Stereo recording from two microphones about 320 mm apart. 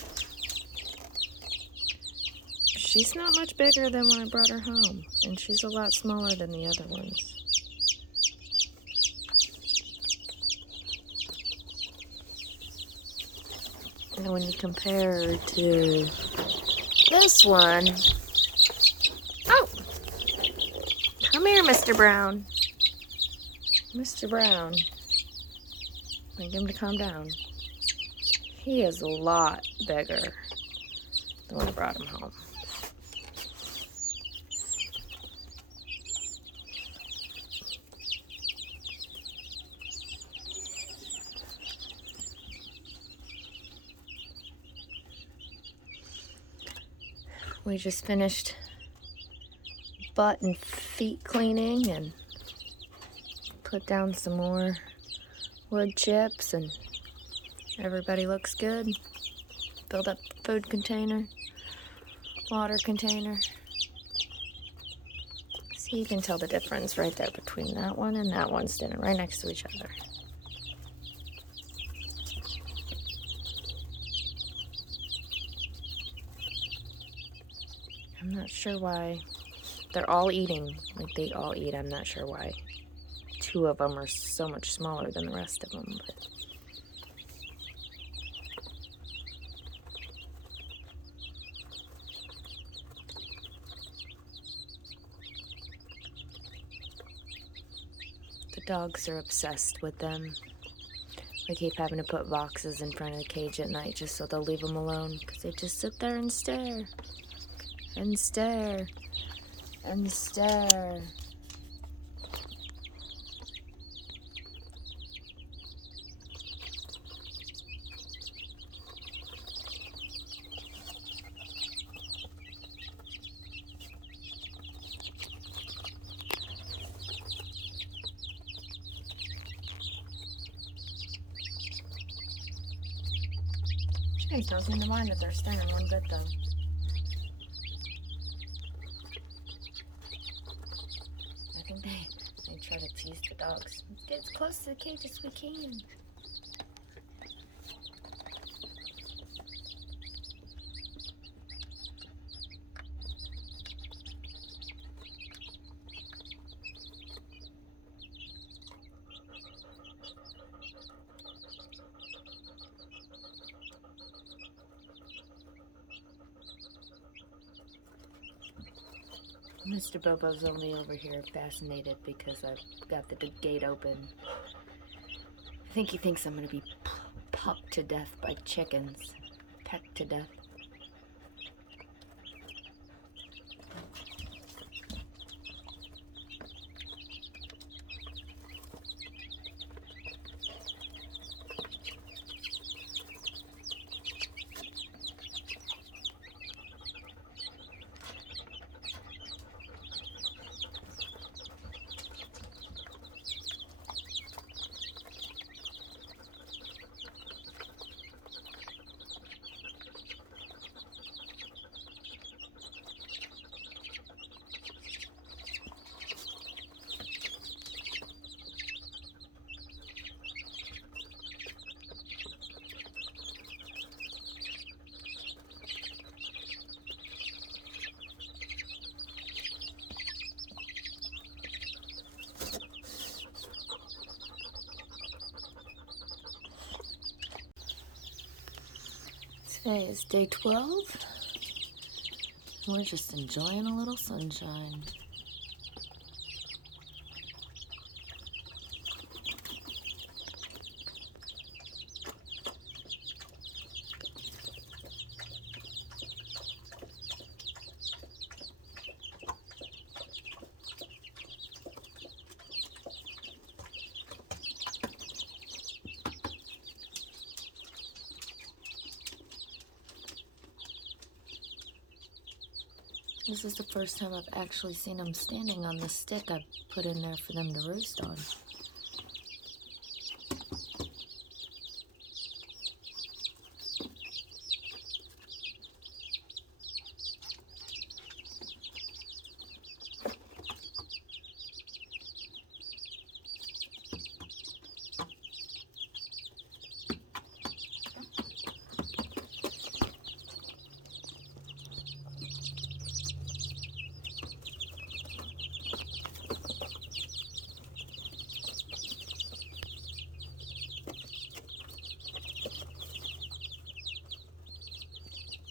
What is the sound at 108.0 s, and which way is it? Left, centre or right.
Speech, centre.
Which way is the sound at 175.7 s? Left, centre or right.
Right.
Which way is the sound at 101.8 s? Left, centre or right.
Centre.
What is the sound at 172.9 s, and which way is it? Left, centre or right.
Speech, right.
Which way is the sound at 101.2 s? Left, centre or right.
Centre.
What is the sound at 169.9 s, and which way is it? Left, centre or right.
Speech, right.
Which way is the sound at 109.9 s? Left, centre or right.
Centre.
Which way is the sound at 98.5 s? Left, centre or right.
Centre.